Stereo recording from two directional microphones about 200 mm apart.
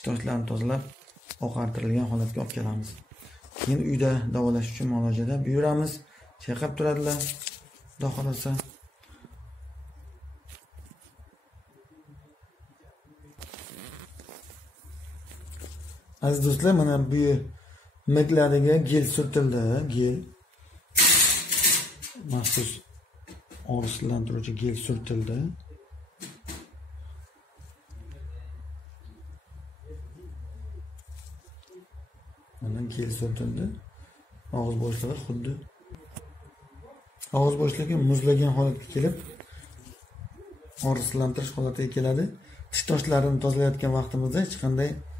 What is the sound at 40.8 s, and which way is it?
Speech, 15° left (ahead or behind).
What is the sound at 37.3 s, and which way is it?
Speech, 10° left (ahead or behind).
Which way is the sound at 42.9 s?
10° left (ahead or behind).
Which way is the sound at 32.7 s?
15° left (ahead or behind).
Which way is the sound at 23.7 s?
35° left (ahead or behind).